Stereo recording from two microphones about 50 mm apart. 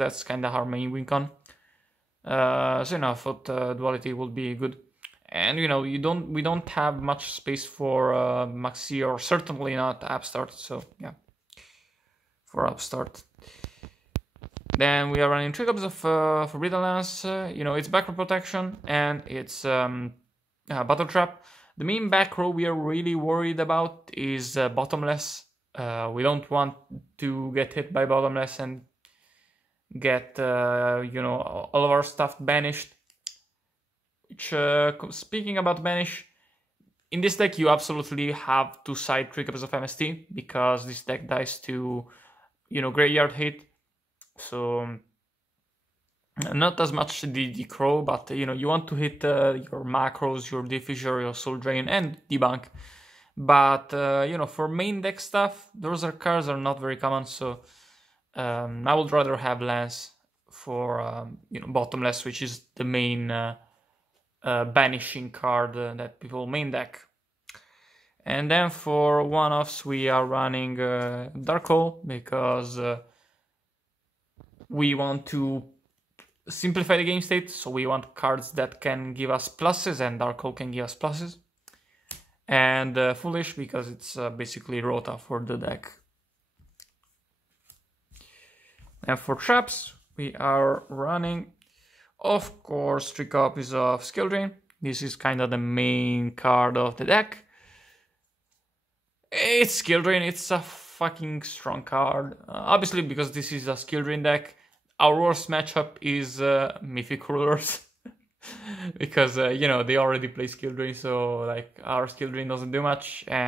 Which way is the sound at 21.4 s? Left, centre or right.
Centre.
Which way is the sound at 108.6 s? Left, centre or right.
Centre.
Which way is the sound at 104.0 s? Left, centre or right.
Centre.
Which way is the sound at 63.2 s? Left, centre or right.
Right.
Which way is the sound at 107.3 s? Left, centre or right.
Centre.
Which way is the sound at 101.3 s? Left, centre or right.
Left.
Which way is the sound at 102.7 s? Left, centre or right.
Centre.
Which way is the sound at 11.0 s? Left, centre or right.
Centre.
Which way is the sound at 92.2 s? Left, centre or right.
Centre.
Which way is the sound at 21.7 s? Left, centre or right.
Left.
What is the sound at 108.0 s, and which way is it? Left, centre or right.
Sneeze, left.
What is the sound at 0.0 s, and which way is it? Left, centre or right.
Speech, centre.